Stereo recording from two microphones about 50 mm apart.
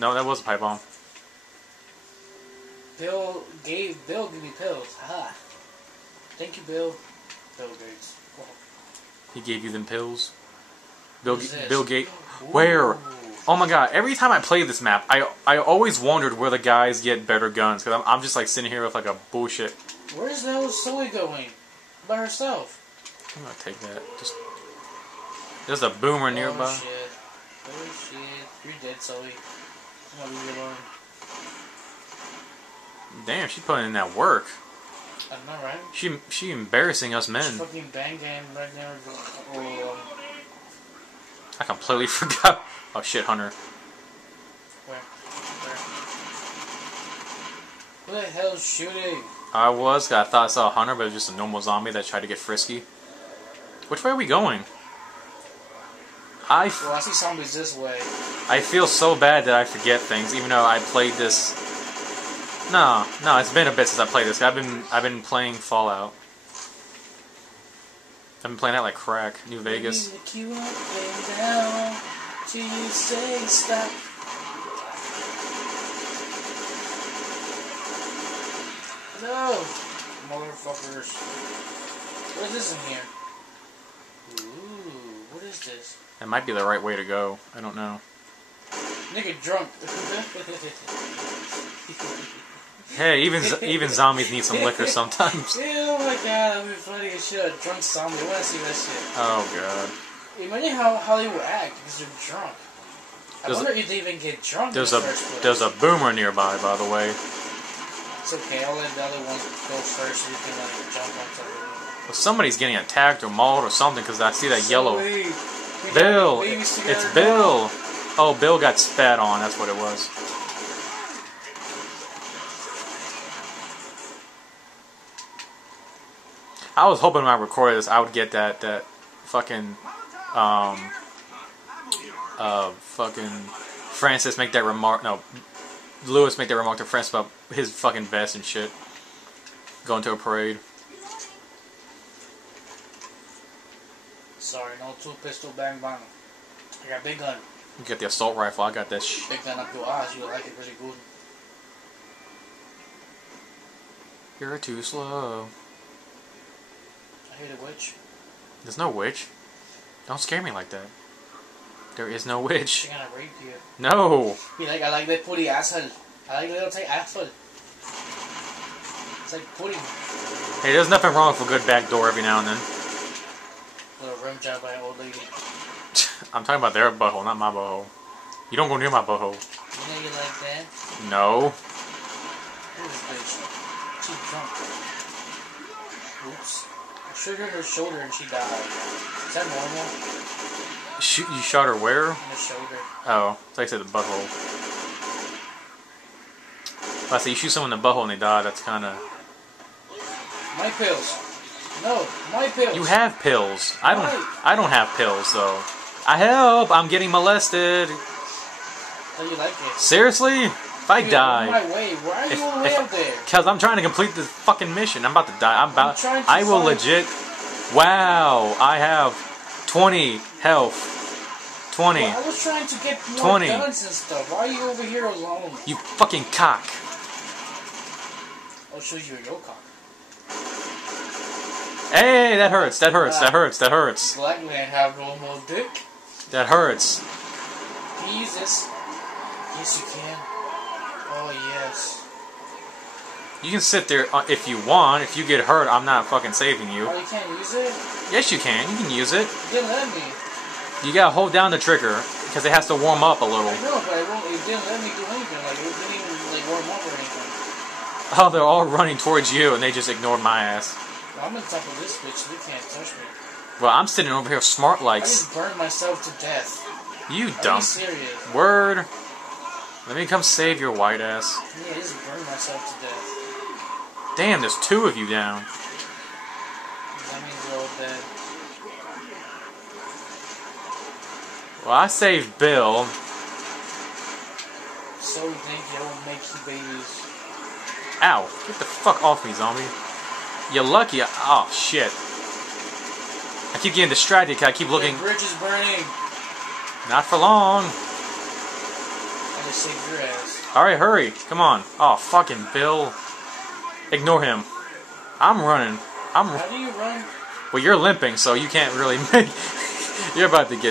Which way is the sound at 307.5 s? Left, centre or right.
Centre.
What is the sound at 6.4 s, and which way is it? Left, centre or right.
Speech, right.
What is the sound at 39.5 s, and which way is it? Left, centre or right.
Speech, centre.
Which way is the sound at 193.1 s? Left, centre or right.
Centre.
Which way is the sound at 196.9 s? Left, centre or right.
Centre.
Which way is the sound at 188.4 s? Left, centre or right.
Centre.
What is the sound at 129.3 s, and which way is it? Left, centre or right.
Cat, centre.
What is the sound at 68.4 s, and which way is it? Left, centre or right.
Speech, centre.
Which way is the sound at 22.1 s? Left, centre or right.
Right.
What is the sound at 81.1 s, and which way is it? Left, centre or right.
Speech, centre.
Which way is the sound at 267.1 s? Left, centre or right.
Centre.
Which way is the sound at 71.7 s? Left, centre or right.
Centre.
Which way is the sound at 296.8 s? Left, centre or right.
Centre.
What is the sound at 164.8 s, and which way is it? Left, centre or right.
Speech, right.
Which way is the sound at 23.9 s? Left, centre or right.
Centre.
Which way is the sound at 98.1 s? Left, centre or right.
Centre.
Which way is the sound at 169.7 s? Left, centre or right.
Centre.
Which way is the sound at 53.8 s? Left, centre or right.
Centre.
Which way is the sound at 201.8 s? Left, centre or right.
Centre.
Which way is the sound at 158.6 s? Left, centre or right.
Centre.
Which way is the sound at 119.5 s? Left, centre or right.
Centre.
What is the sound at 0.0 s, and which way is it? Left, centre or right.
Speech, centre.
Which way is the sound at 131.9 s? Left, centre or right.
Centre.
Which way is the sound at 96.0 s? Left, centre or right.
Centre.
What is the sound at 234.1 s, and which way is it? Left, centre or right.
Speech, right.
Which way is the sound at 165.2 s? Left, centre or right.
Right.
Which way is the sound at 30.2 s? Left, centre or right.
Centre.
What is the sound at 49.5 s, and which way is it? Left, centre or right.
Speech, centre.